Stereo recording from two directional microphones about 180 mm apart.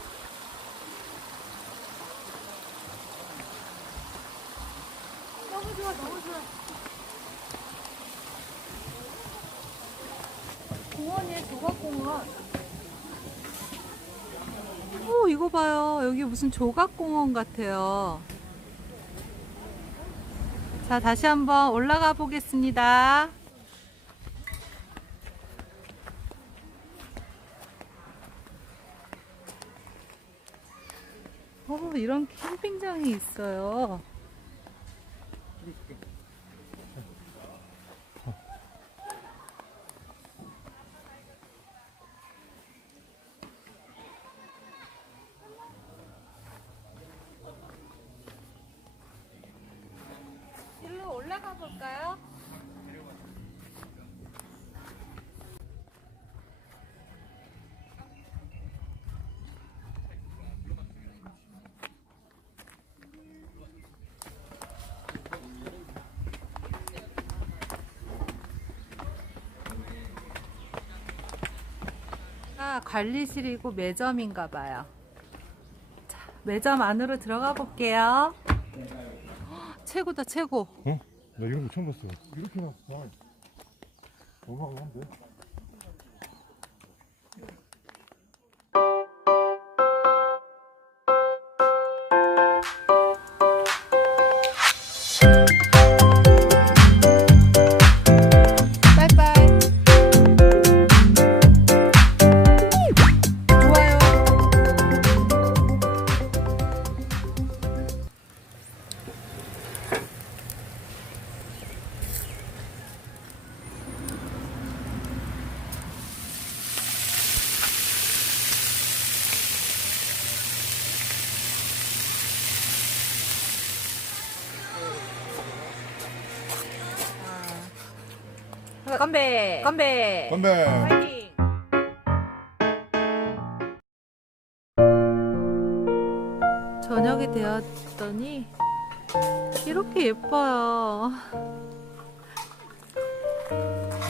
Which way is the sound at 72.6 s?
5° right (ahead or behind).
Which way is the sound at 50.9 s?
Centre (ahead or behind).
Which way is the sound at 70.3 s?
10° right (ahead or behind).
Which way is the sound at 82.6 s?
50° left (ahead or behind).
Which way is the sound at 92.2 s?
Centre (ahead or behind).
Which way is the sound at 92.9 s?
35° left (ahead or behind).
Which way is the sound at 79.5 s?
Centre (ahead or behind).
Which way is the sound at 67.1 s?
Centre (ahead or behind).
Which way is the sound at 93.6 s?
Centre (ahead or behind).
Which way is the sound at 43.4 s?
55° right (ahead or behind).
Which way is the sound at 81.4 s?
60° left (ahead or behind).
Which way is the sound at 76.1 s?
10° right (ahead or behind).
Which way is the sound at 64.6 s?
5° left (ahead or behind).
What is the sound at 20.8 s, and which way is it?
Speech, centre (ahead or behind).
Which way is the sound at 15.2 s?
5° right (ahead or behind).